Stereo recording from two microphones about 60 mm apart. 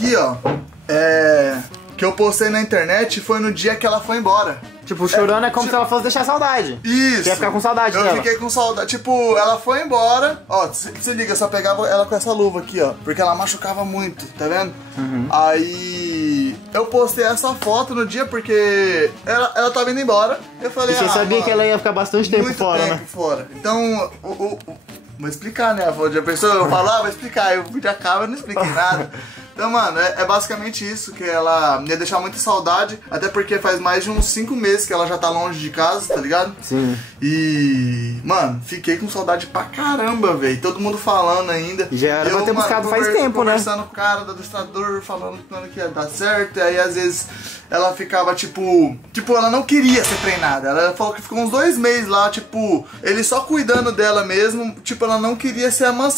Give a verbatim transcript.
Aqui, ó, é... que eu postei na internet foi no dia que ela foi embora. Tipo, chorando é, é como tipo... se ela fosse deixar saudade. Isso. Você ia ficar com saudade eu dela. Eu fiquei com saudade. Tipo, ela foi embora. Ó, se, se liga, eu só pegava ela com essa luva aqui, ó. Porque ela machucava muito, tá vendo? Uhum. Aí... eu postei essa foto no dia porque ela, ela tava indo embora. Eu falei, e você ah, sabia mano, que ela ia ficar bastante tempo muito fora, tempo né? fora. Então, o... o, o vou explicar, né? Já pensou? Eu falo, ah, vou explicar. Eu vídeo acaba, eu não expliquei nada. Então, mano, é, é basicamente isso, que ela ia deixar muita saudade, até porque faz mais de uns cinco meses que ela já tá longe de casa, tá ligado? Sim. E, mano, fiquei com saudade pra caramba, velho. Todo mundo falando ainda. Já era eu, pra ter mano, buscado faz tempo, conversando né? Conversando com o cara do adestrador, falando que ia dar certo, e aí às vezes ela ficava, tipo... Tipo, ela não queria ser treinada. Ela falou que ficou uns dois meses lá, tipo, ele só cuidando dela mesmo, tipo, ela não queria ser amansada.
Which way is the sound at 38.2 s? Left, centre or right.
Centre.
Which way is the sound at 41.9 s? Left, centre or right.
Left.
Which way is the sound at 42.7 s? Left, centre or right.
Left.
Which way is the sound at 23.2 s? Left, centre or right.
Centre.